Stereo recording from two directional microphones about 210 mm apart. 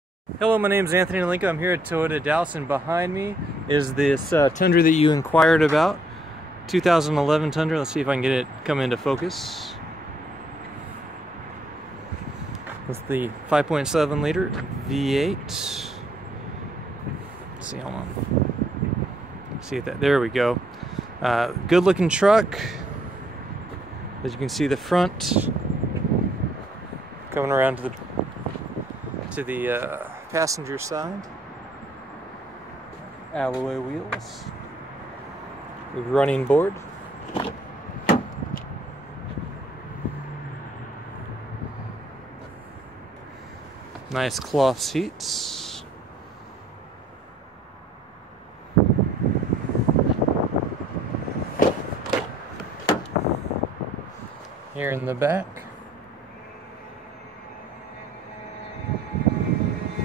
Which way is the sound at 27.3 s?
10° right (ahead or behind).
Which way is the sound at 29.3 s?
5° right (ahead or behind).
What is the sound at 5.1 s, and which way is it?
Speech, 10° left (ahead or behind).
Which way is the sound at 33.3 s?
Centre (ahead or behind).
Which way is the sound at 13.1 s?
5° right (ahead or behind).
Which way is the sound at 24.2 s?
Centre (ahead or behind).